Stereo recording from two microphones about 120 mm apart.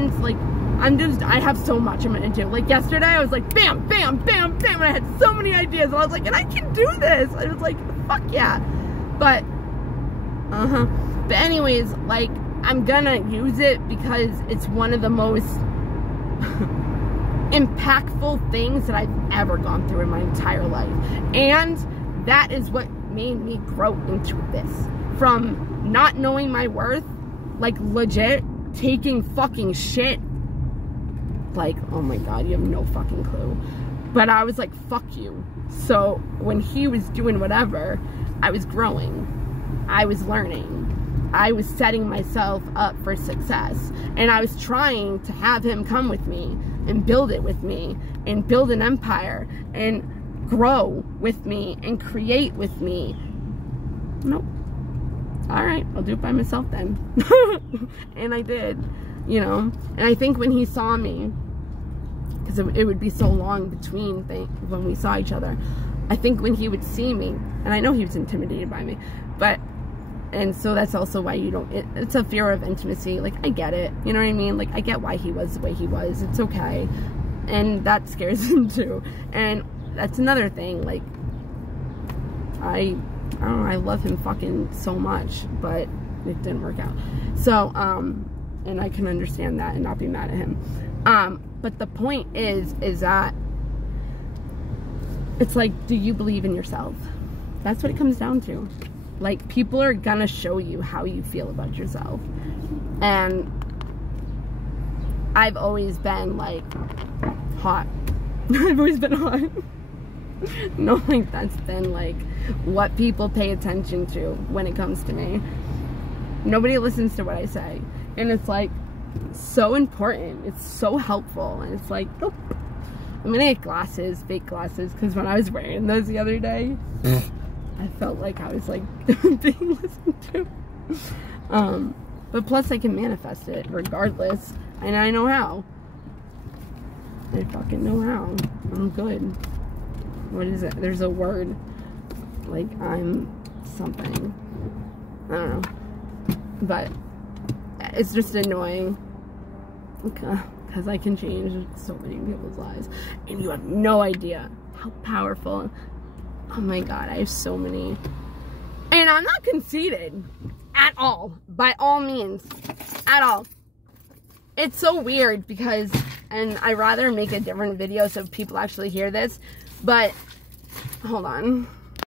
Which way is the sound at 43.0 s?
30° right (ahead or behind).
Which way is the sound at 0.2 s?
30° right (ahead or behind).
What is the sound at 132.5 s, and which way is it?
Speech, 25° right (ahead or behind).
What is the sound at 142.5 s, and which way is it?
Speech, 25° right (ahead or behind).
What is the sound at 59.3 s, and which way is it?
Speech, 25° right (ahead or behind).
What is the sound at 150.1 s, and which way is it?
Speech, 25° right (ahead or behind).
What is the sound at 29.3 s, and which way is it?
Speech, 25° right (ahead or behind).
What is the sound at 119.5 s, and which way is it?
Speech, 25° right (ahead or behind).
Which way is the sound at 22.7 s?
25° right (ahead or behind).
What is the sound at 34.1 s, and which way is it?
Speech, 25° right (ahead or behind).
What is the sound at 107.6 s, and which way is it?
Speech, 25° right (ahead or behind).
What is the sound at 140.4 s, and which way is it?
Speech, 25° right (ahead or behind).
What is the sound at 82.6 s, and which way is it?
A woman's voice, 25° right (ahead or behind).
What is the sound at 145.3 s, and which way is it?
Speech, 25° right (ahead or behind).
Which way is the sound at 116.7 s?
25° right (ahead or behind).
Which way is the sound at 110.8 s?
25° right (ahead or behind).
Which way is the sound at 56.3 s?
25° right (ahead or behind).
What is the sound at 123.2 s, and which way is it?
Speech, 25° right (ahead or behind).